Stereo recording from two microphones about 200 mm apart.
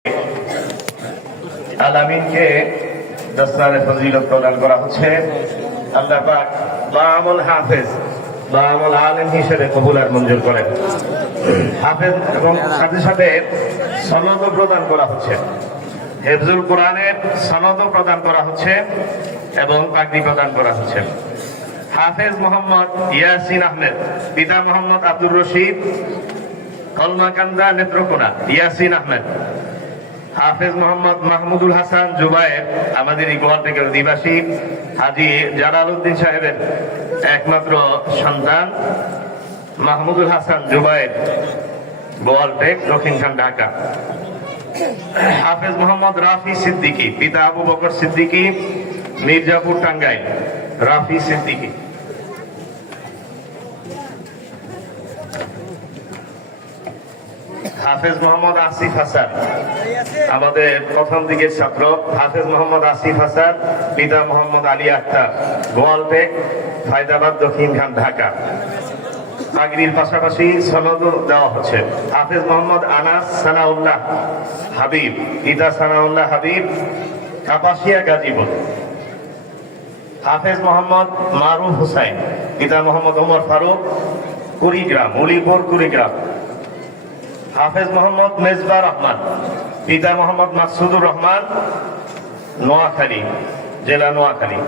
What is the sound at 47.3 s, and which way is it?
A man's voice, 55° left (ahead or behind).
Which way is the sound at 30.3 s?
55° left (ahead or behind).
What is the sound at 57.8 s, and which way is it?
A man's voice, 55° left (ahead or behind).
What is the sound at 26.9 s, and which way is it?
A man's voice, 55° left (ahead or behind).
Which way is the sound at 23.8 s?
50° left (ahead or behind).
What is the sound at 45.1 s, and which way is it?
A man's voice, 55° left (ahead or behind).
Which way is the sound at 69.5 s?
50° left (ahead or behind).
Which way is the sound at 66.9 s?
50° left (ahead or behind).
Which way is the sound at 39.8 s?
55° left (ahead or behind).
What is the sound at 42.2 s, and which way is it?
A man's voice, 55° left (ahead or behind).